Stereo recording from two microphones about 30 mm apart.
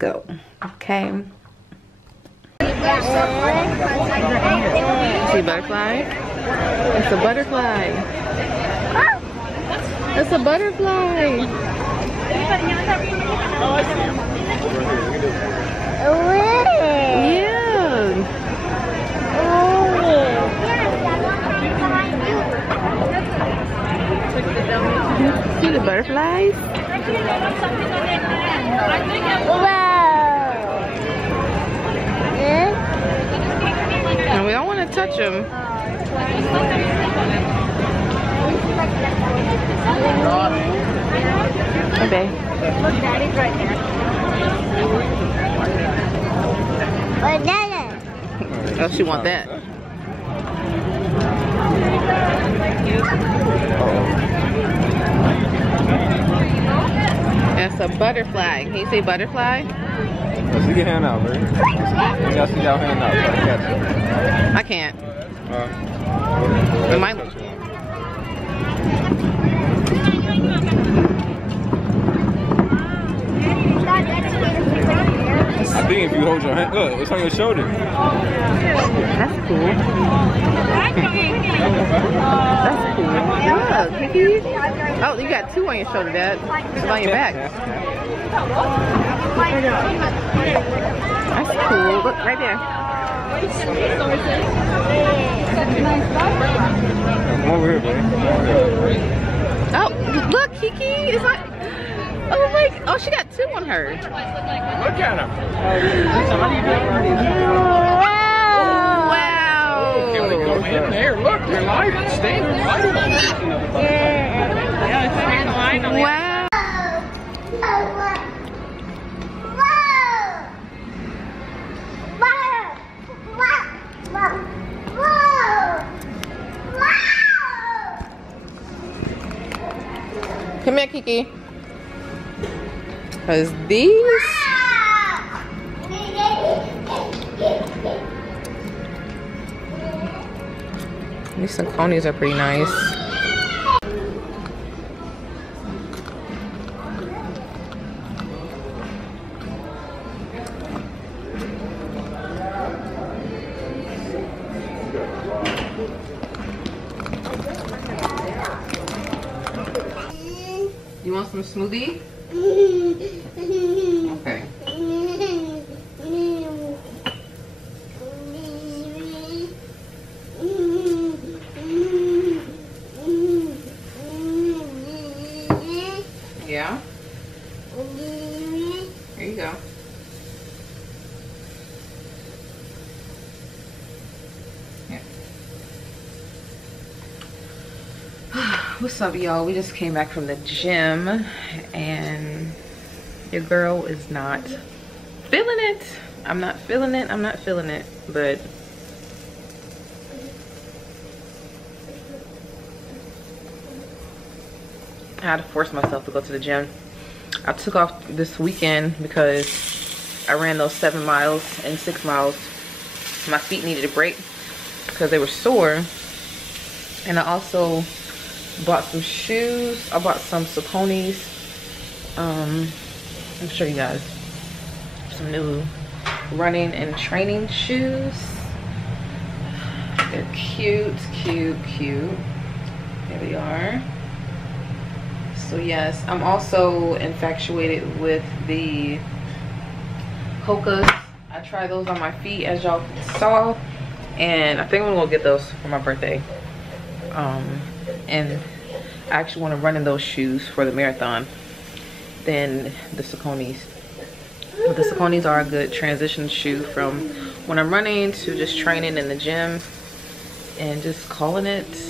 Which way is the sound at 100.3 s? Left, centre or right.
Right.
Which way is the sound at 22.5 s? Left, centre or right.
Centre.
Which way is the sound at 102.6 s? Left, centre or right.
Right.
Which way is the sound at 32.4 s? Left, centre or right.
Centre.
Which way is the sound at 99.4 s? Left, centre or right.
Right.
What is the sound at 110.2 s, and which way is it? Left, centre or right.
Speech, right.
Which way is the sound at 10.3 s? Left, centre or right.
Centre.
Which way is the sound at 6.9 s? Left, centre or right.
Centre.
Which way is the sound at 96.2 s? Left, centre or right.
Centre.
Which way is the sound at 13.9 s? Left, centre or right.
Right.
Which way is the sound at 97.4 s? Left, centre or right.
Centre.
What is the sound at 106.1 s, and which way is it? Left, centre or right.
Speech, centre.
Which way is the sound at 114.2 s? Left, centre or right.
Centre.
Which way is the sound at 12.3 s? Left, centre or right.
Centre.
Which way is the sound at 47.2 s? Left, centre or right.
Right.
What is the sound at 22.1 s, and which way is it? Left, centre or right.
Chatter, centre.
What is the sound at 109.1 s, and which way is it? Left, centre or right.
Cat, right.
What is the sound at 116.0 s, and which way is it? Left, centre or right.
Children playing, right.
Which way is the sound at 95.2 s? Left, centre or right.
Centre.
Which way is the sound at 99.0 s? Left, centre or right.
Centre.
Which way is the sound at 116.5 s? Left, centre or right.
Centre.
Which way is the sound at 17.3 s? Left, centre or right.
Right.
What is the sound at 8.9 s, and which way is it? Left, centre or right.
Speech, centre.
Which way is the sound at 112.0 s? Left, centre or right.
Left.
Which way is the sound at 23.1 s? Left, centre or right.
Centre.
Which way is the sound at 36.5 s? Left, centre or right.
Centre.